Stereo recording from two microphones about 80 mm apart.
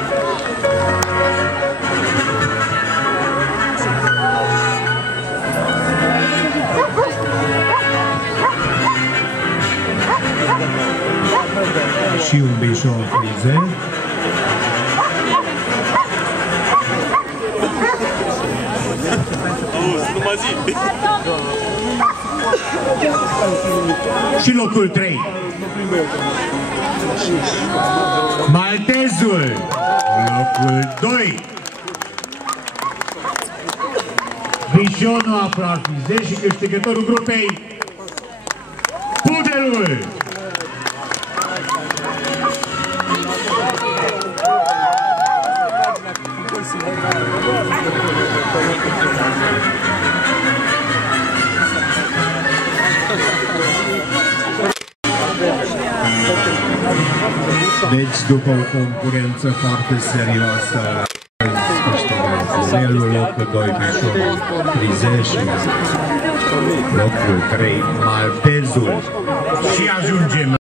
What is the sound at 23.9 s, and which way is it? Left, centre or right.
Speech, left.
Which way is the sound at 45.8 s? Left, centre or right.
Left.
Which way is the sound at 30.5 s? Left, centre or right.
Left.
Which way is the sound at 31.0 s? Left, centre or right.
Left.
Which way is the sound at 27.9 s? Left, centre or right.
Left.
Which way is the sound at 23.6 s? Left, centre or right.
Left.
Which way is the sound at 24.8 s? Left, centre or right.
Left.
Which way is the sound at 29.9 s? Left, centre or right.
Centre.